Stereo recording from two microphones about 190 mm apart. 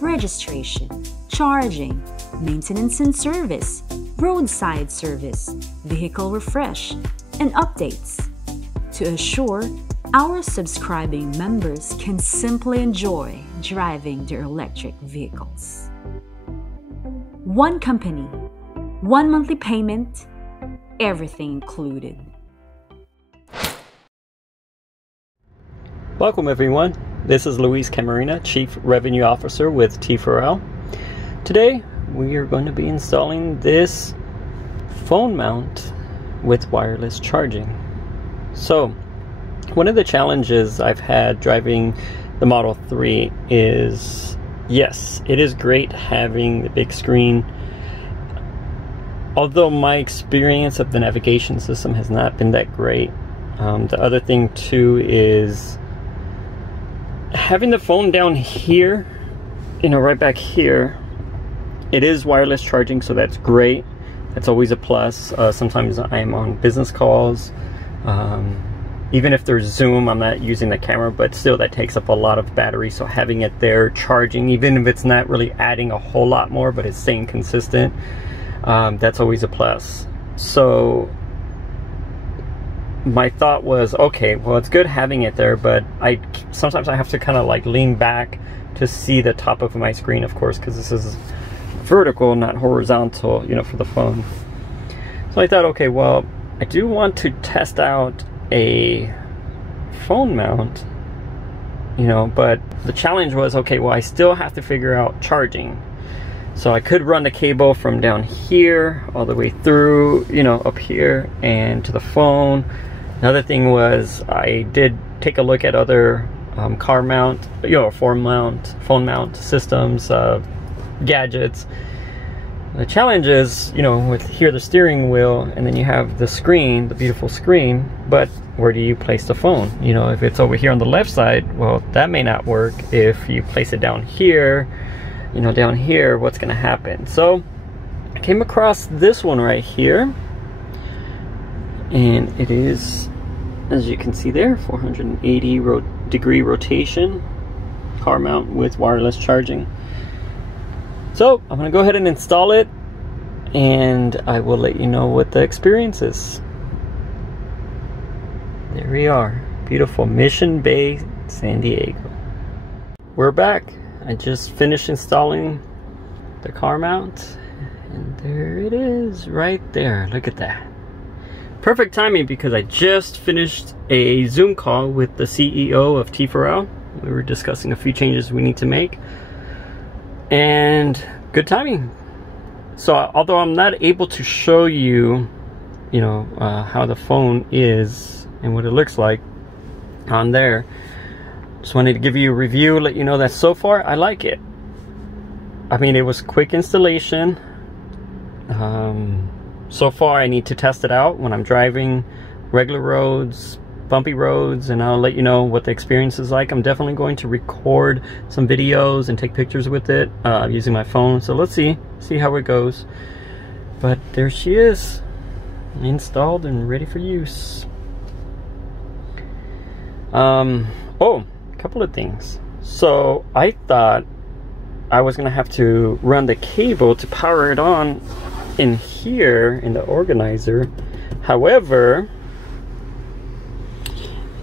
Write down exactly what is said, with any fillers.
registration, charging, maintenance and service, roadside service, vehicle refresh, and updates. To assure our subscribing members can simply enjoy driving their electric vehicles. One company, one monthly payment, everything included. Welcome everyone. This is Luis Camarena, Chief Revenue Officer with T four L. Today we are going to be installing this phone mount with wireless charging. So one of the challenges I've had driving the Model three is, yes, it is great having the big screen. Although my experience of the navigation system has not been that great. Um, the other thing too is having the phone down here, you know, right back here. It is wireless charging, so that's great. That's always a plus. Uh, sometimes I'm on business calls. Um, even if there's Zoom, I'm not using the camera, but still that takes up a lot of battery. So having it there charging, even if it's not really adding a whole lot more, but it's staying consistent, um, that's always a plus. So my thought was, okay, well, it's good having it there, but I sometimes I have to kind of like lean back to see the top of my screen, of course, because this is vertical, not horizontal, you know, for the phone. So I thought, okay, well, I do want to test out a phone mount, you know, but the challenge was, okay, well, I still have to figure out charging. So I could run the cable from down here all the way through, you know, up here and to the phone. Another thing was I did take a look at other um, car mount, you know, phone mount, phone mount systems, uh, gadgets. The challenge is, you know, with here the steering wheel, and then you have the screen, the beautiful screen, but where do you place the phone? You know, if it's over here on the left side, well, that may not work. If you place it down here, you know, down here, what's gonna happen? So I came across this one right here, and it is, as you can see there, four hundred eighty ro degree rotation, car mount with wireless charging. So I'm gonna go ahead and install it, and I will let you know what the experience is. There we are, beautiful Mission Bay, San Diego. We're back. I just finished installing the car mount, and there it is right there. Look at that. Perfect timing, because I just finished a Zoom call with the C E O of T four L. We were discussing a few changes we need to make, and good timing. So although I'm not able to show you, you know, uh, how the phone is and what it looks like on there, just wanted to give you a review, let you know that so far I like it. I mean, it was quick installation. Um, so far I need to test it out when I'm driving regular roads, bumpy roads, and I'll let you know what the experience is like. I'm definitely going to record some videos and take pictures with it uh, using my phone. So let's see, see how it goes. But there she is, installed and ready for use. Um, oh, couple of things. So I thought I was gonna have to run the cable to power it on in here in the organizer. However,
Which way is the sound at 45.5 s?
30° left (ahead or behind).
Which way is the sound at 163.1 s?
15° left (ahead or behind).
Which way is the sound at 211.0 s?
15° left (ahead or behind).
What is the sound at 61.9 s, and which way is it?
Speech, 20° left (ahead or behind).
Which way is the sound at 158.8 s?
20° left (ahead or behind).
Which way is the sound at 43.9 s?
80° left.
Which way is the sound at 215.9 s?
20° left (ahead or behind).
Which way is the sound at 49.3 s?
25° left (ahead or behind).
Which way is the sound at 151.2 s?
20° left (ahead or behind).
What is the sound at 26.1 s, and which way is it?
Speech, 20° left (ahead or behind).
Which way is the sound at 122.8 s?
15° left (ahead or behind).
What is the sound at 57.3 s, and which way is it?
Speech, 30° left (ahead or behind).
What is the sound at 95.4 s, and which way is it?
Speech, 15° left (ahead or behind).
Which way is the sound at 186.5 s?
25° left (ahead or behind).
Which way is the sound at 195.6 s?
20° left (ahead or behind).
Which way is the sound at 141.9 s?
30° left (ahead or behind).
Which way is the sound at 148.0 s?
25° left (ahead or behind).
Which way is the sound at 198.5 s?
25° left (ahead or behind).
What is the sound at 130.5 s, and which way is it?
Speech, 5° left (ahead or behind).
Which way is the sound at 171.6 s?
10° left (ahead or behind).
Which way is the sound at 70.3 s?
20° left (ahead or behind).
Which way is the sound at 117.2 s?
20° left (ahead or behind).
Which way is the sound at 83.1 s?
15° left (ahead or behind).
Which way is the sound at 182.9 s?
15° left (ahead or behind).